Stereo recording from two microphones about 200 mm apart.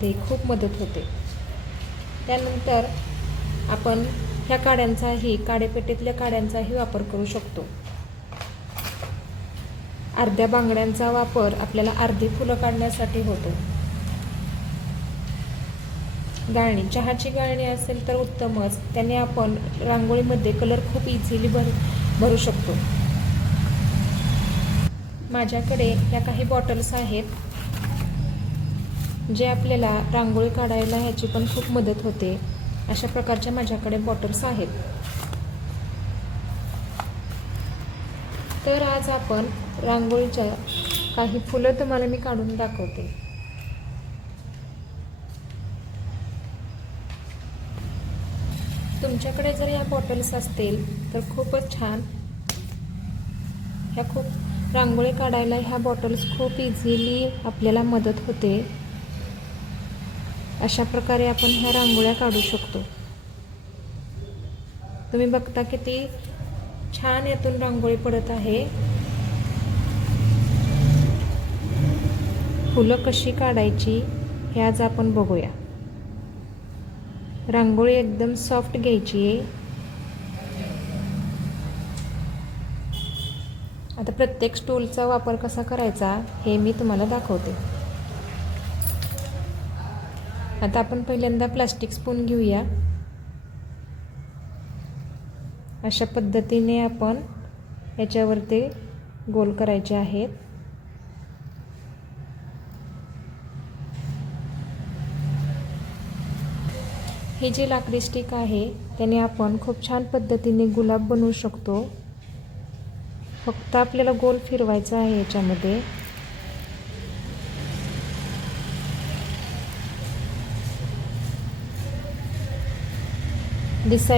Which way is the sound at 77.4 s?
30° left (ahead or behind).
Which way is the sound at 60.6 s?
30° left (ahead or behind).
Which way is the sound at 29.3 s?
30° left (ahead or behind).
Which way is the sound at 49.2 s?
30° left (ahead or behind).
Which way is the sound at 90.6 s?
25° left (ahead or behind).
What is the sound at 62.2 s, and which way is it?
A man's voice, 30° left (ahead or behind).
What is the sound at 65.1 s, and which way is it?
A woman's voice, 35° left (ahead or behind).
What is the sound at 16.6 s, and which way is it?
A woman's voice, 30° left (ahead or behind).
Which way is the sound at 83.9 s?
25° left (ahead or behind).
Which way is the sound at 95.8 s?
30° left (ahead or behind).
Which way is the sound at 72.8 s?
30° left (ahead or behind).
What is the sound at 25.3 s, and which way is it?
A woman's voice, 30° left (ahead or behind).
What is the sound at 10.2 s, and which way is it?
A woman's voice, 30° left (ahead or behind).